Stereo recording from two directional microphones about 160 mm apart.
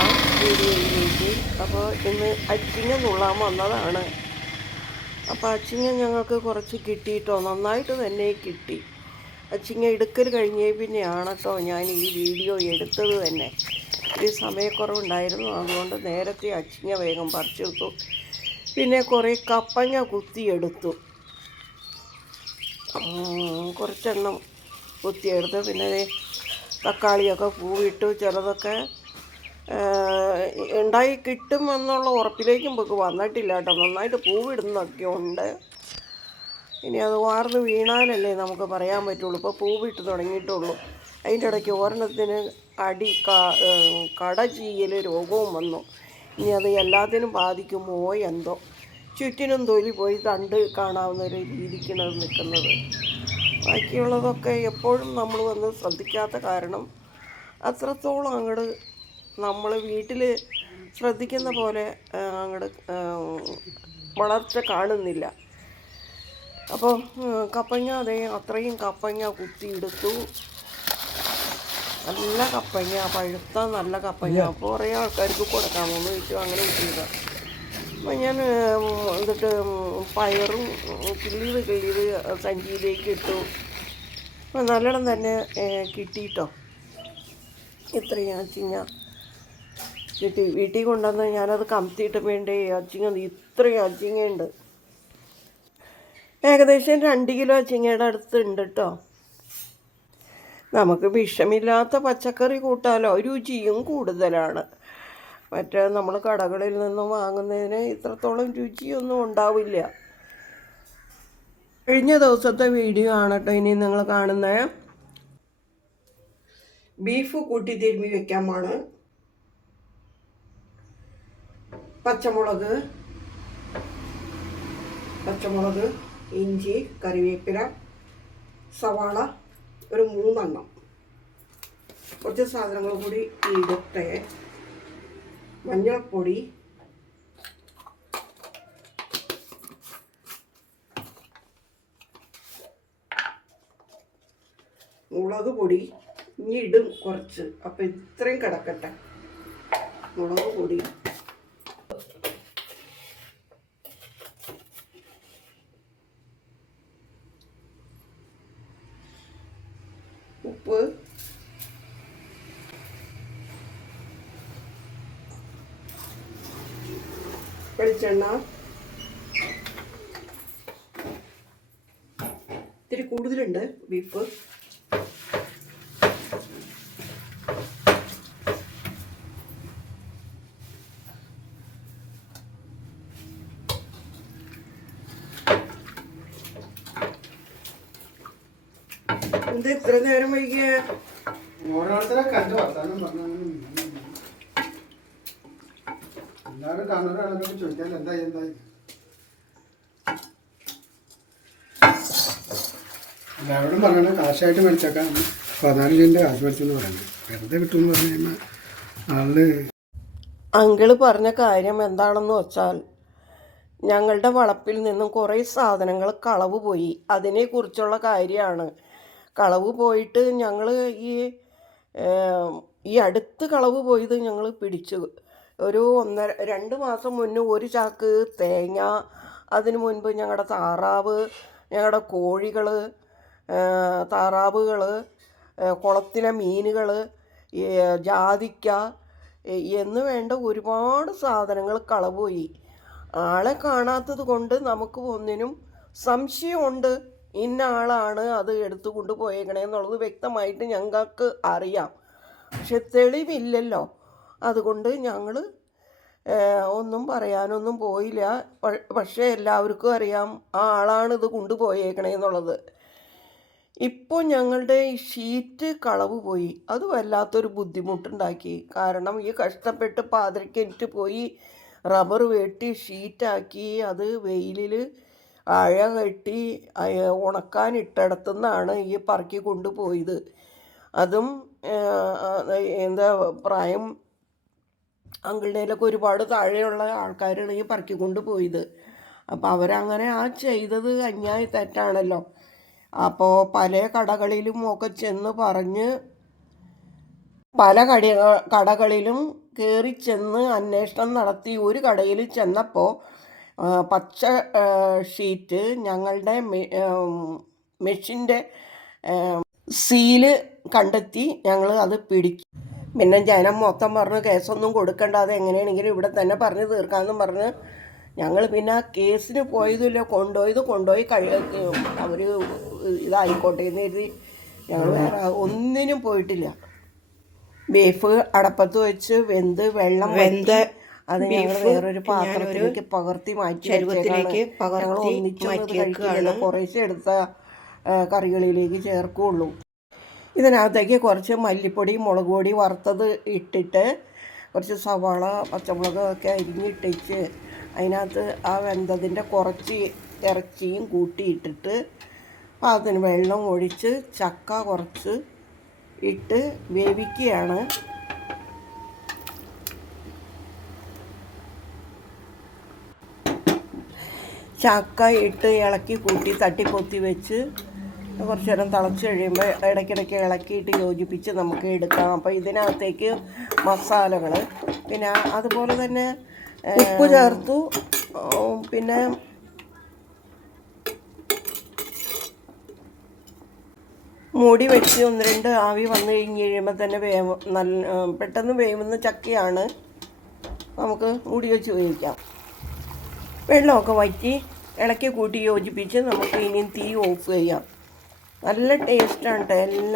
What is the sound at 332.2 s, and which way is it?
Speech, 10° right (ahead or behind).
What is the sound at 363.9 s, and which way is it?
A woman's voice, 20° left (ahead or behind).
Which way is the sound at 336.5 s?
25° left (ahead or behind).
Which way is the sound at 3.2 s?
5° left (ahead or behind).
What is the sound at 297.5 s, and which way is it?
Speech, 30° left (ahead or behind).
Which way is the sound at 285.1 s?
25° left (ahead or behind).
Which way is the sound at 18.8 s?
Centre (ahead or behind).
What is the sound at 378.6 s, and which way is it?
Speech, 20° left (ahead or behind).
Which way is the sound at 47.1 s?
Centre (ahead or behind).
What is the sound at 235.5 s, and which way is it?
Speech, 25° left (ahead or behind).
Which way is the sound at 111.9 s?
20° left (ahead or behind).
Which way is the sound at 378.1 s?
10° left (ahead or behind).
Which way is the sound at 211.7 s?
25° left (ahead or behind).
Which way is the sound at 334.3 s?
5° right (ahead or behind).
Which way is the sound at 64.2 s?
10° left (ahead or behind).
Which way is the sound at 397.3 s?
25° left (ahead or behind).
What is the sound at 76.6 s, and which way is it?
Speech, 70° right (ahead or behind).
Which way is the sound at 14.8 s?
15° left (ahead or behind).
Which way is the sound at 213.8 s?
25° left (ahead or behind).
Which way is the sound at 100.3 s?
20° left (ahead or behind).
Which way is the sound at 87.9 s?
15° left (ahead or behind).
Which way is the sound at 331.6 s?
15° left (ahead or behind).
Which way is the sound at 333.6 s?
5° right (ahead or behind).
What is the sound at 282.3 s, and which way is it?
Speech, 20° left (ahead or behind).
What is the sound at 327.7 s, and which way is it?
Speech, 25° left (ahead or behind).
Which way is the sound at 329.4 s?
20° left (ahead or behind).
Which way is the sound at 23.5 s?
Centre (ahead or behind).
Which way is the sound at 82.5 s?
75° right (ahead or behind).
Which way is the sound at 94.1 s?
20° left (ahead or behind).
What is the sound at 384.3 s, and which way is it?
Speech, 10° left (ahead or behind).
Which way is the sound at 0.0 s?
5° left (ahead or behind).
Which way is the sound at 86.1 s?
Centre (ahead or behind).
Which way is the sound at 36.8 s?
5° left (ahead or behind).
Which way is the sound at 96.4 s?
15° left (ahead or behind).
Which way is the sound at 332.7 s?
20° left (ahead or behind).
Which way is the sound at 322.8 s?
25° left (ahead or behind).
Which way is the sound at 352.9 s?
20° left (ahead or behind).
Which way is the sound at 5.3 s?
5° left (ahead or behind).